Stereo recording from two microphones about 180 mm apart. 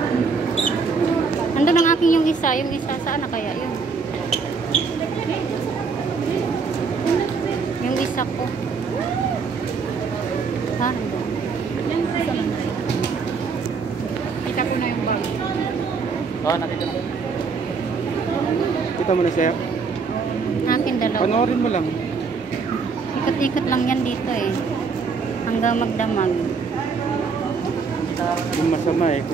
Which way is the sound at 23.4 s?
45° left (ahead or behind).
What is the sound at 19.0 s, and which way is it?
Speech, 45° left (ahead or behind).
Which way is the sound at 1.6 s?
45° left (ahead or behind).